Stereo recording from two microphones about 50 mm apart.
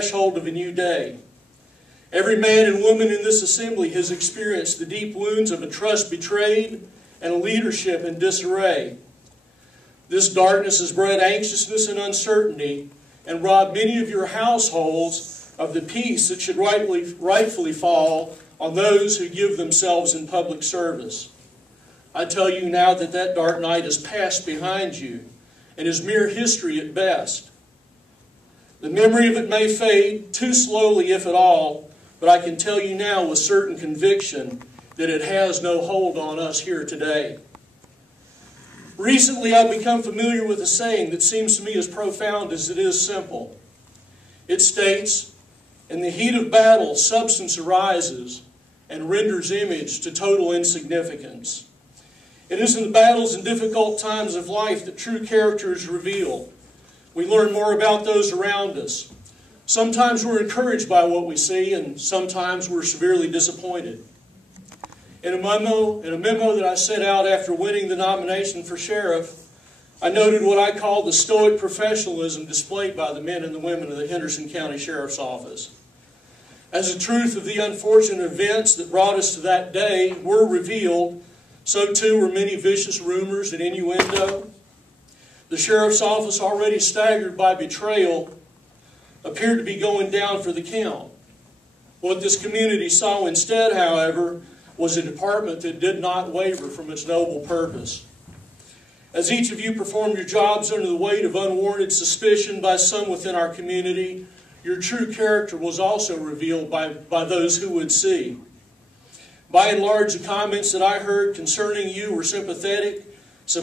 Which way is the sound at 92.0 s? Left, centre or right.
Centre.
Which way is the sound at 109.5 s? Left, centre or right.
Centre.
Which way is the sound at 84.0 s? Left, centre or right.
Right.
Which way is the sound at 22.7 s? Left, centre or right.
Centre.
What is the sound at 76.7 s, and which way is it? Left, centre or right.
A man's voice, centre.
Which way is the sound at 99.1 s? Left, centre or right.
Centre.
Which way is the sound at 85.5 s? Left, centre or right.
Centre.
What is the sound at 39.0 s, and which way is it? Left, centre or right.
A man's voice, centre.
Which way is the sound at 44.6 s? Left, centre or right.
Centre.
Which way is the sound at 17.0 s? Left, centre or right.
Centre.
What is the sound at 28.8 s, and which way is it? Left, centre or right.
A man's voice, centre.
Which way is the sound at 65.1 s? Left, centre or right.
Centre.